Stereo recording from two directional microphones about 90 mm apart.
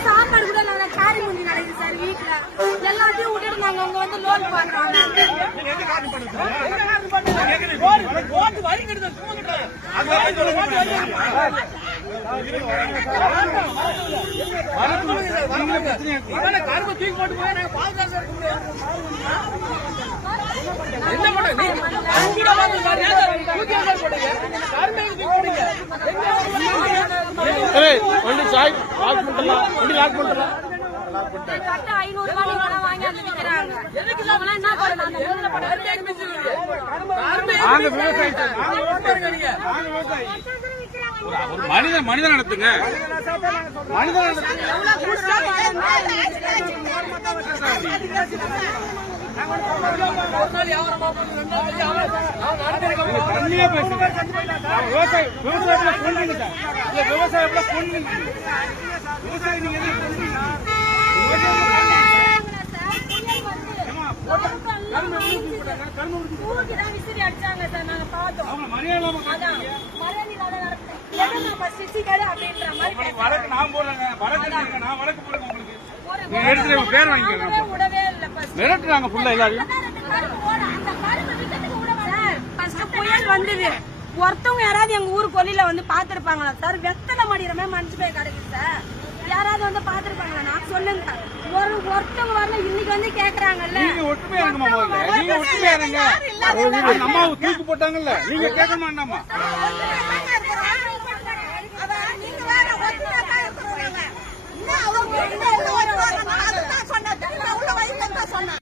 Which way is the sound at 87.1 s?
25° right (ahead or behind).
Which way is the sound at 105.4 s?
25° right (ahead or behind).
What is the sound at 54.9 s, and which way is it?
Speech, 30° right (ahead or behind).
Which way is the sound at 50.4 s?
30° right (ahead or behind).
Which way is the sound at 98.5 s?
40° right (ahead or behind).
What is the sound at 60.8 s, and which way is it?
Vehicle, 35° left (ahead or behind).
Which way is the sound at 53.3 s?
25° right (ahead or behind).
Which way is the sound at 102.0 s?
25° right (ahead or behind).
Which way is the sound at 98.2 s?
30° right (ahead or behind).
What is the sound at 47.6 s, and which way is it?
Speech, 30° right (ahead or behind).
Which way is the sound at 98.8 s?
5° right (ahead or behind).